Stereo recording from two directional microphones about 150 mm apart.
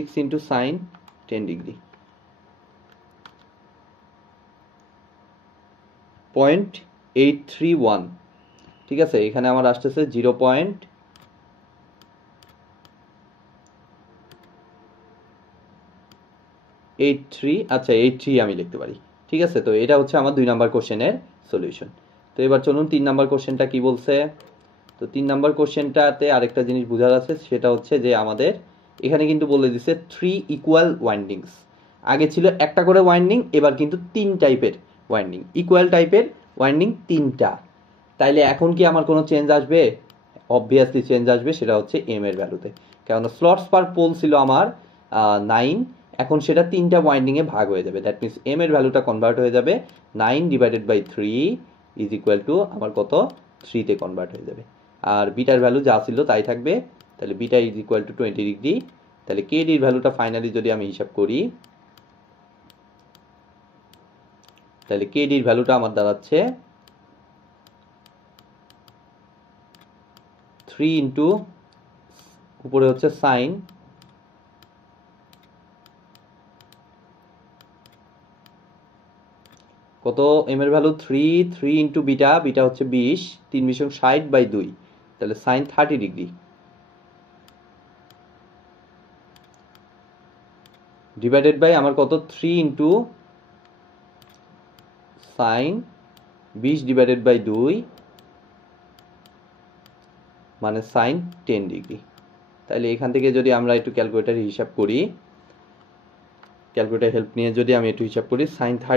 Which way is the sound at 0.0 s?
45° right (ahead or behind).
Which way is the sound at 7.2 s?
45° right (ahead or behind).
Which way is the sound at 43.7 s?
35° right (ahead or behind).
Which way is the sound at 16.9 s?
40° right (ahead or behind).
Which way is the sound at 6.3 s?
60° right (ahead or behind).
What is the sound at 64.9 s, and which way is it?
Speech, 35° right (ahead or behind).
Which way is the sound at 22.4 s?
35° right (ahead or behind).